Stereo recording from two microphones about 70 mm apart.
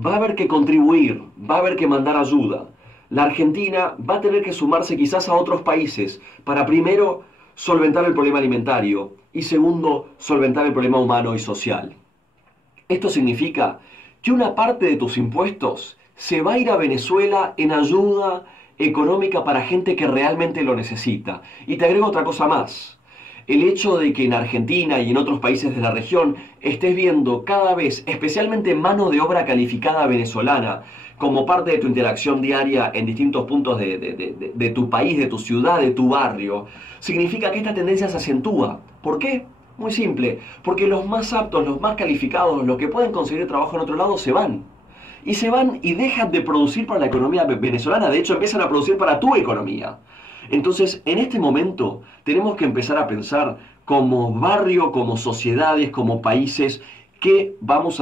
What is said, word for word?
Va a haber que contribuir, va a haber que mandar ayuda. La Argentina va a tener que sumarse quizás a otros países para primero solventar el problema alimentario y segundo solventar el problema humano y social. Esto significa que una parte de tus impuestos se va a ir a Venezuela en ayuda económica para gente que realmente lo necesita. Y te agrego otra cosa más. El hecho de que en Argentina y en otros países de la región estés viendo cada vez, especialmente mano de obra calificada venezolana, como parte de tu interacción diaria en distintos puntos de, de, de, de tu país, de tu ciudad, de tu barrio, significa que esta tendencia se acentúa. ¿Por qué? Muy simple, porque los más aptos, los más calificados, los que pueden conseguir trabajo en otro lado, se van. Y se van y dejan de producir para la economía venezolana, de hecho empiezan a producir para tu economía. Entonces, en este momento, tenemos que empezar a pensar como barrio, como sociedades, como países, que vamos a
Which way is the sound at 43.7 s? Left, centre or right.
Left.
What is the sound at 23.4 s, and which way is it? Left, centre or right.
A man's voice, left.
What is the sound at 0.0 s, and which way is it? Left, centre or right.
A man's voice, left.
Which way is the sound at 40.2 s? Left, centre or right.
Left.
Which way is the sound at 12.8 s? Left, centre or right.
Left.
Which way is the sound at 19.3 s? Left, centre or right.
Left.